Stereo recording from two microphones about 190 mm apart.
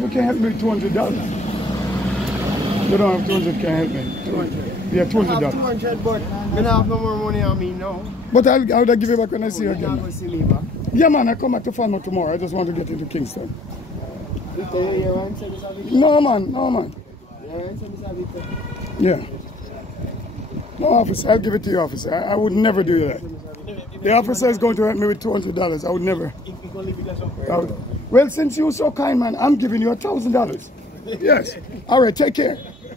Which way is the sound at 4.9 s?
Centre (ahead or behind).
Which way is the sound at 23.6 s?
40° left (ahead or behind).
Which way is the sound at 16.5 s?
25° left (ahead or behind).